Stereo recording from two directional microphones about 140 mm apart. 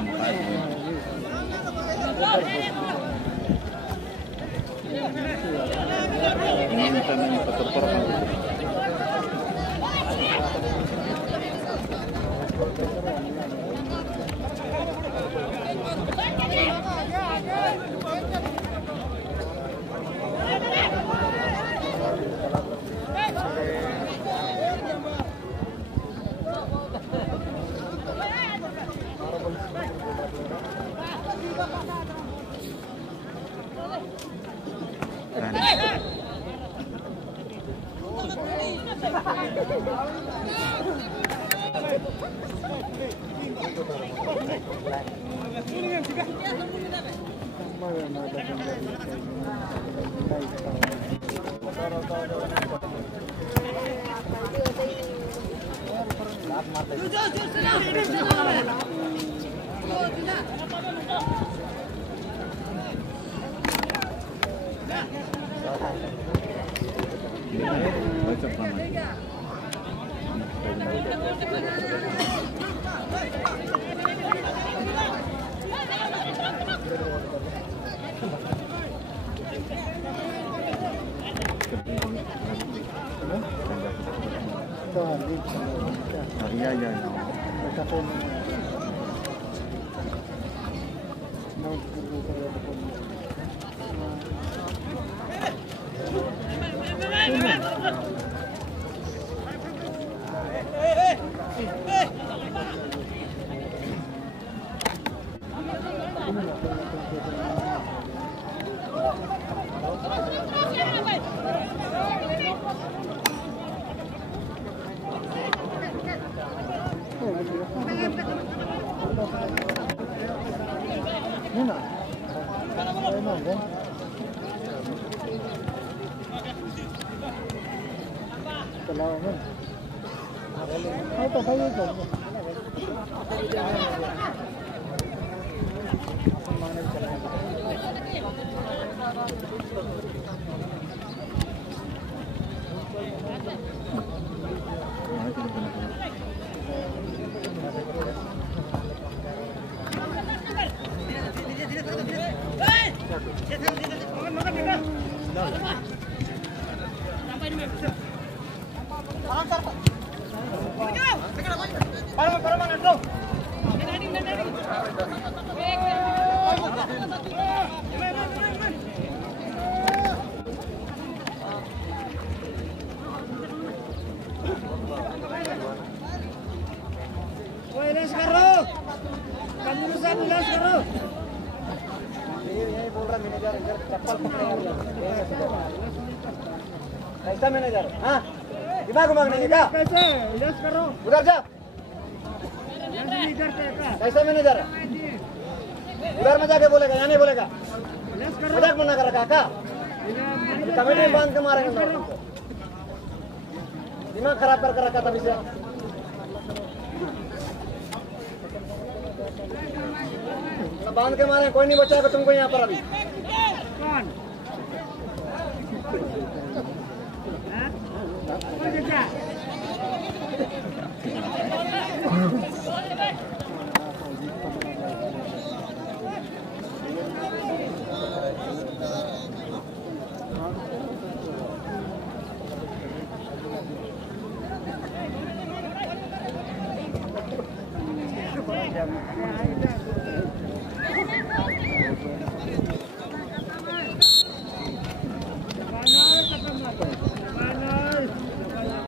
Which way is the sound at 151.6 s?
15° left (ahead or behind).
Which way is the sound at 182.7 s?
30° left (ahead or behind).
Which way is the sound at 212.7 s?
30° right (ahead or behind).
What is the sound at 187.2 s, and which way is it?
A man's voice, 30° left (ahead or behind).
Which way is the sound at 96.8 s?
5° right (ahead or behind).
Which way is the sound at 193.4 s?
35° left (ahead or behind).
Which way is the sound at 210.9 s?
35° left (ahead or behind).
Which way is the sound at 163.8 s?
5° right (ahead or behind).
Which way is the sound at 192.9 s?
15° left (ahead or behind).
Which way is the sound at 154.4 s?
15° right (ahead or behind).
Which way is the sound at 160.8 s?
15° left (ahead or behind).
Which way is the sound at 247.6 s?
35° left (ahead or behind).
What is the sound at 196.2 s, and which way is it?
A man's voice, 30° left (ahead or behind).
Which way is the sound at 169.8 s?
20° right (ahead or behind).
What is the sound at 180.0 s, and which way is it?
Speech, 30° left (ahead or behind).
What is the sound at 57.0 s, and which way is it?
Speech, 30° right (ahead or behind).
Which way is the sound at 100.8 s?
5° left (ahead or behind).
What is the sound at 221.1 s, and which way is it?
Chatter, 10° left (ahead or behind).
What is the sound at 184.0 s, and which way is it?
Speech, 35° left (ahead or behind).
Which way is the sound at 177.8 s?
35° left (ahead or behind).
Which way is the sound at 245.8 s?
35° left (ahead or behind).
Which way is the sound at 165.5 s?
5° right (ahead or behind).